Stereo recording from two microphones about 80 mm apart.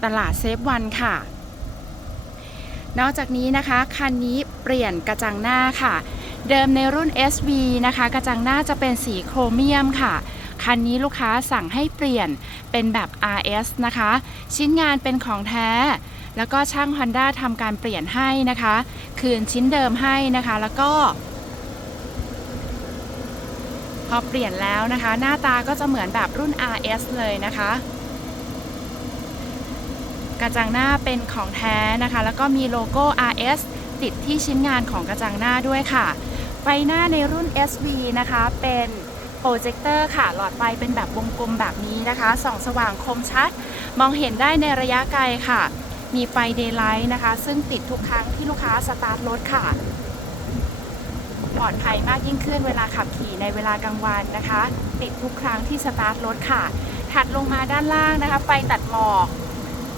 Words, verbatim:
ตลาดเซฟวันค่ะนอกจากนี้นะคะคันนี้เปลี่ยนกระจังหน้าค่ะเดิมในรุ่น เอส วี นะคะกระจังหน้าจะเป็นสีโครเมียมค่ะคันนี้ลูกค้าสั่งให้เปลี่ยนเป็นแบบ อาร์ เอส นะคะชิ้นงานเป็นของแท้แล้วก็ช่าง Honda ทำการเปลี่ยนให้นะคะคืนชิ้นเดิมให้นะคะแล้วก็พอเปลี่ยนแล้วนะคะหน้าตาก็จะเหมือนแบบรุ่น อาร์ เอส เลยนะคะกระจังหน้าเป็นของแท้นะคะแล้วก็มีโลโก้ อาร์ เอส ติดที่ชิ้นงานของกระจังหน้าด้วยค่ะไฟหน้าในรุ่น เอส วี นะคะเป็นโปรเจคเตอร์ค่ะหลอดไฟเป็นแบบวงกลมแบบนี้นะคะส่องสว่างคมชัดมองเห็นได้ในระยะไกลค่ะมีไฟเดย์ไลท์นะคะซึ่งติดทุกครั้งที่ลูกค้าสตาร์ทรถค่ะปลอดภัยมากยิ่งขึ้นเวลาขับขี่ในเวลากลางวันนะคะติดทุกครั้งที่สตาร์ทรถค่ะถัดลงมาด้านล่างนะคะไฟตัดหมอก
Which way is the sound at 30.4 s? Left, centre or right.
Centre.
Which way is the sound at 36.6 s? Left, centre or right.
Right.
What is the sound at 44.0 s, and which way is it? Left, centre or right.
A woman's voice, centre.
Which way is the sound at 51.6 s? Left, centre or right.
Right.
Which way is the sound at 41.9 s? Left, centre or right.
Left.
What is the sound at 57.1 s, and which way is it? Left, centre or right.
Speech, right.